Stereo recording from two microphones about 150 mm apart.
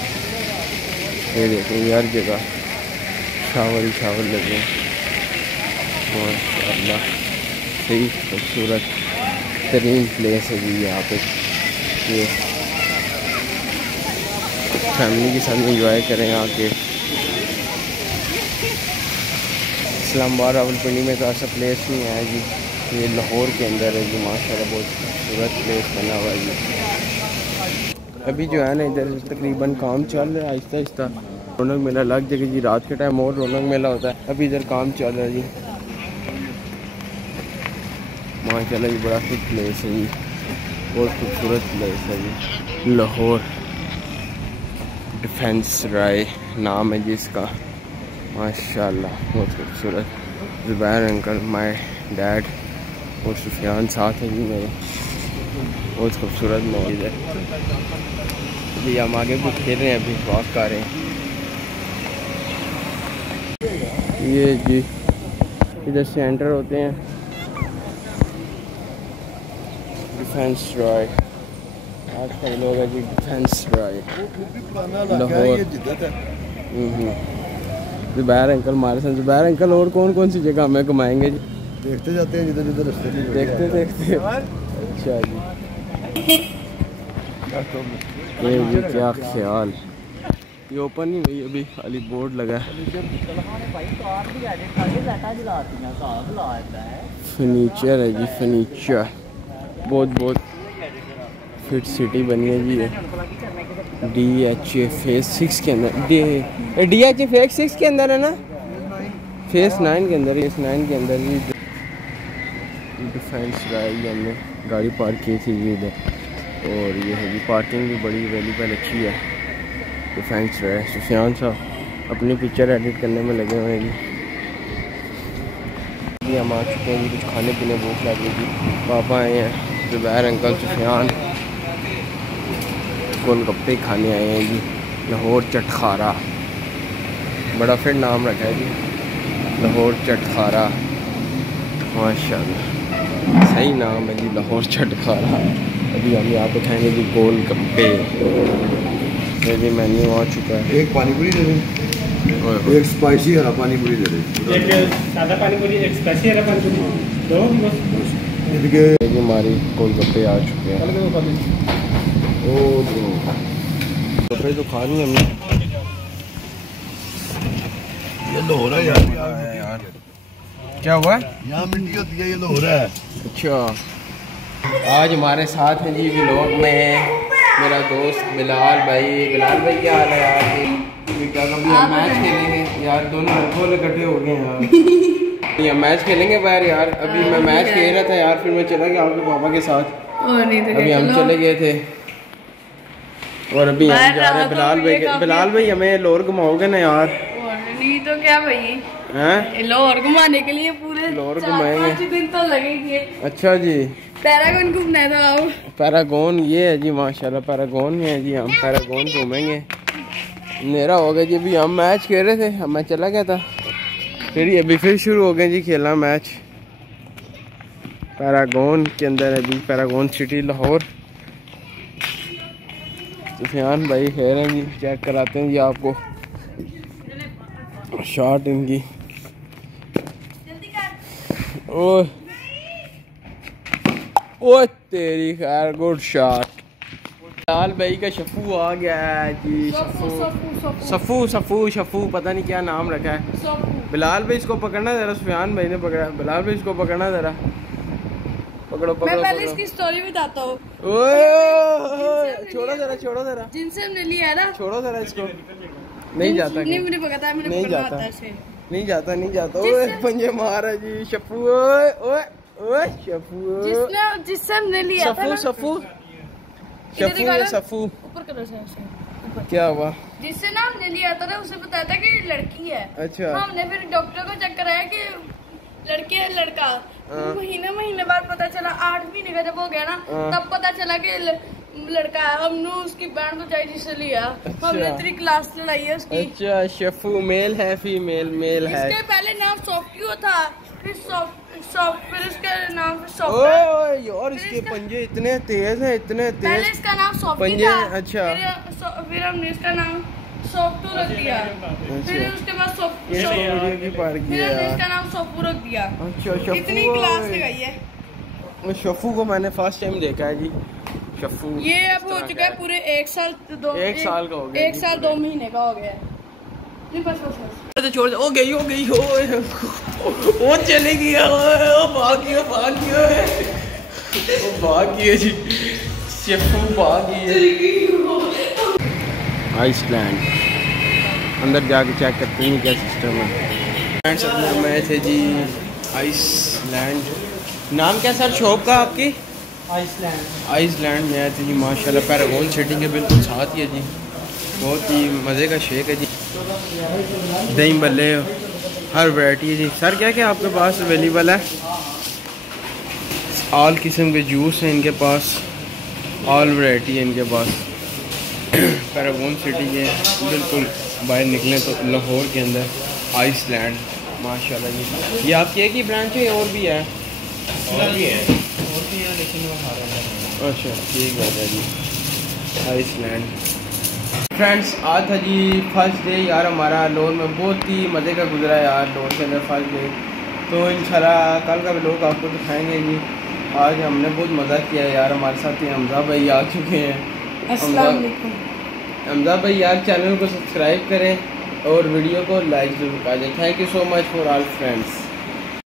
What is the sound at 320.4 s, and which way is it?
Speech, 5° left (ahead or behind).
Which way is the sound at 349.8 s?
10° right (ahead or behind).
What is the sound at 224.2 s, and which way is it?
Speech, 35° right (ahead or behind).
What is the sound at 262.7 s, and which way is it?
Speech, 15° right (ahead or behind).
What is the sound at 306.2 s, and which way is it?
A woman's voice, 15° right (ahead or behind).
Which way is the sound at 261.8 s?
35° right (ahead or behind).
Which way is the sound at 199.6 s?
70° right (ahead or behind).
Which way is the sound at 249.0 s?
15° right (ahead or behind).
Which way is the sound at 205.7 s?
30° right (ahead or behind).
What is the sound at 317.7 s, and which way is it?
A woman's voice, 15° right (ahead or behind).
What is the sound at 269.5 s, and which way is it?
A woman's voice, 5° right (ahead or behind).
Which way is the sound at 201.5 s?
20° right (ahead or behind).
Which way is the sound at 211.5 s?
5° right (ahead or behind).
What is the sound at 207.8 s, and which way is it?
Speech, 15° right (ahead or behind).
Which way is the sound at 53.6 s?
5° right (ahead or behind).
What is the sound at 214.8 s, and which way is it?
Speech, 20° right (ahead or behind).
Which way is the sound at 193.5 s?
25° right (ahead or behind).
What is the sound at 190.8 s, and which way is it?
A man's voice, 30° right (ahead or behind).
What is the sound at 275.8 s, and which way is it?
A man's voice, 55° right (ahead or behind).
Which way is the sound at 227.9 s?
50° right (ahead or behind).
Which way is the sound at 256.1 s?
10° right (ahead or behind).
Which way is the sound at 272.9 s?
10° right (ahead or behind).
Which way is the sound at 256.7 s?
65° right (ahead or behind).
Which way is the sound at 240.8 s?
20° right (ahead or behind).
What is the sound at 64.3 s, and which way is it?
Speech, 20° right (ahead or behind).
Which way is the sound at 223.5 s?
15° right (ahead or behind).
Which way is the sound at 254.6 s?
25° right (ahead or behind).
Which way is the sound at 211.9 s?
25° right (ahead or behind).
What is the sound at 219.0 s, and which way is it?
Speech, 20° right (ahead or behind).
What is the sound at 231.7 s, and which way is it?
Speech, 45° right (ahead or behind).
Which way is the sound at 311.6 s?
90° right.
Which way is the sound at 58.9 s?
10° right (ahead or behind).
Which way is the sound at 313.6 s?
20° right (ahead or behind).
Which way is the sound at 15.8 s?
10° right (ahead or behind).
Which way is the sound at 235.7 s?
10° right (ahead or behind).